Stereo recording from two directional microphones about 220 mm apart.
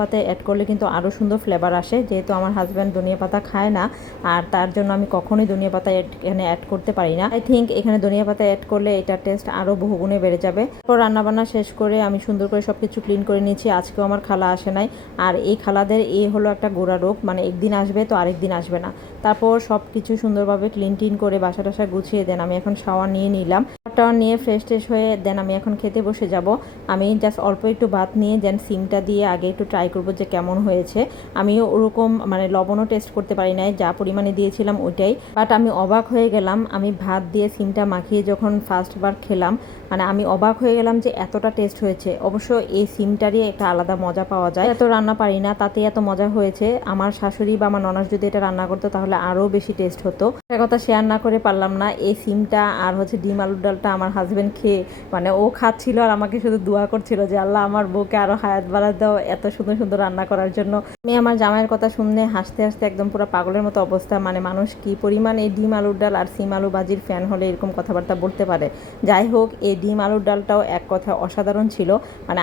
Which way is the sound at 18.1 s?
20° left (ahead or behind).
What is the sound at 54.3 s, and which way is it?
A woman's voice, 15° left (ahead or behind).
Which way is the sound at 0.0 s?
20° left (ahead or behind).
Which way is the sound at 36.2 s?
20° left (ahead or behind).